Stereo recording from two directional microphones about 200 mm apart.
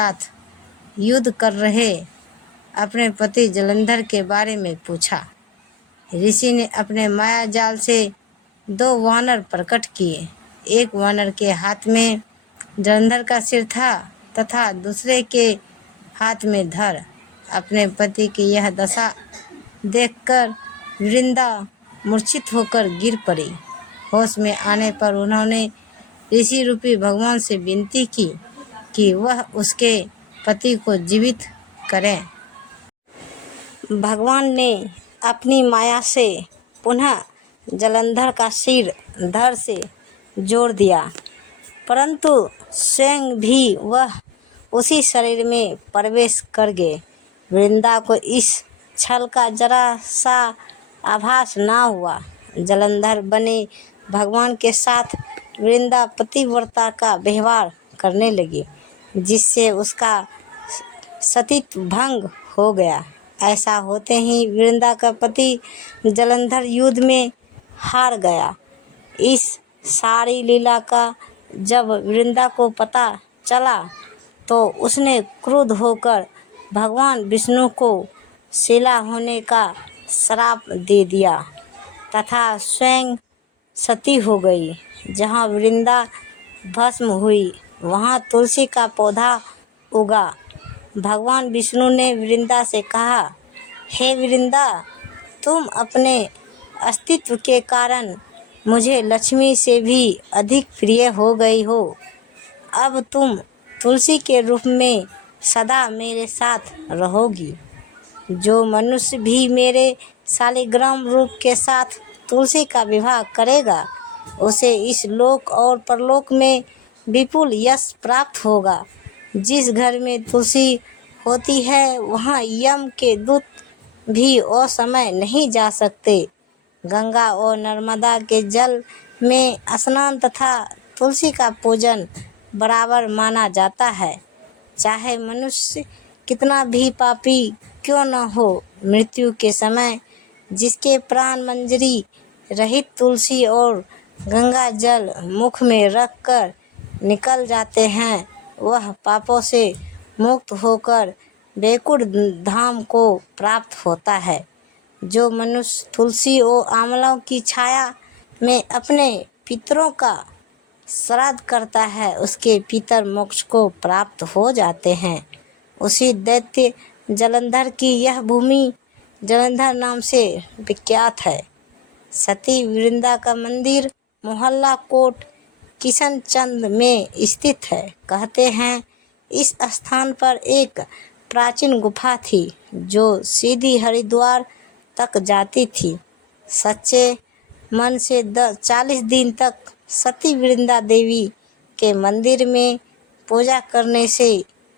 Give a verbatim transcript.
साथ युद्ध कर रहे अपने पति जलंधर के बारे में पूछा। ऋषि ने अपने माया जाल से दो वानर प्रकट किए। एक वानर के हाथ में जलंधर का सिर था तथा दूसरे के हाथ में धड़। अपने पति की यह दशा देखकर वृंदा मूर्छित होकर गिर पड़ी। होश में आने पर उन्होंने ऋषि रूपी भगवान से विनती की कि वह उसके पति को जीवित करें। भगवान ने अपनी माया से पुनः जलंधर का सिर धड़ से जोड़ दिया, परंतु स्वयं भी वह उसी शरीर में प्रवेश कर गए। वृंदा को इस छल का जरा सा आभास ना हुआ। जलंधर बने भगवान के साथ वृंदा पतिव्रता का व्यवहार करने लगी, जिससे उसका सतीत्व भंग हो गया। ऐसा होते ही वृंदा का पति जलंधर युद्ध में हार गया। इस सारी लीला का जब वृंदा को पता चला तो उसने क्रुद्ध होकर भगवान विष्णु को शिला होने का श्राप दे दिया तथा स्वयं सती हो गई। जहाँ वृंदा भस्म हुई वहाँ तुलसी का पौधा उगा। भगवान विष्णु ने वृंदा से कहा, हे वृंदा, तुम अपने अस्तित्व के कारण मुझे लक्ष्मी से भी अधिक प्रिय हो गई हो। अब तुम तुलसी के रूप में सदा मेरे साथ रहोगी। जो मनुष्य भी मेरे शालिग्राम रूप के साथ तुलसी का विवाह करेगा उसे इस लोक और परलोक में विपुल यश प्राप्त होगा। जिस घर में तुलसी होती है वहाँ यम के दूत भी असमय नहीं जा सकते। गंगा और नर्मदा के जल में स्नान तथा तुलसी का पूजन बराबर माना जाता है। चाहे मनुष्य कितना भी पापी क्यों न हो, मृत्यु के समय जिसके प्राण मंजरी रहित तुलसी और गंगा जल मुख में रखकर निकल जाते हैं, वह पापों से मुक्त होकर वैकुंठ धाम को प्राप्त होता है। जो मनुष्य तुलसी और आंवलों की छाया में अपने पितरों का श्राद्ध करता है उसके पितर मोक्ष को प्राप्त हो जाते हैं। उसी दैत्य जलंधर की यह भूमि जलंधर नाम से विख्यात है। सती वृंदा का मंदिर मोहल्ला कोट किशनचंद में स्थित है। कहते हैं इस स्थान पर एक प्राचीन गुफा थी जो सीधी हरिद्वार तक जाती थी। सच्चे मन से द चालीस दिन तक सती वृंदा देवी के मंदिर में पूजा करने से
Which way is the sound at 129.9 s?
40° left (ahead or behind).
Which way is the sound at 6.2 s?
40° left (ahead or behind).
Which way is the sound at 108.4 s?
40° left (ahead or behind).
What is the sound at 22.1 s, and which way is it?
A woman's voice, 35° left (ahead or behind).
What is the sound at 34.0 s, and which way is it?
A woman's voice, 40° left (ahead or behind).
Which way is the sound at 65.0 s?
40° left (ahead or behind).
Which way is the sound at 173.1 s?
45° left (ahead or behind).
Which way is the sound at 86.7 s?
35° left (ahead or behind).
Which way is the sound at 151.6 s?
45° left (ahead or behind).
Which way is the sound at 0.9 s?
40° left (ahead or behind).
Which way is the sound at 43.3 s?
30° left (ahead or behind).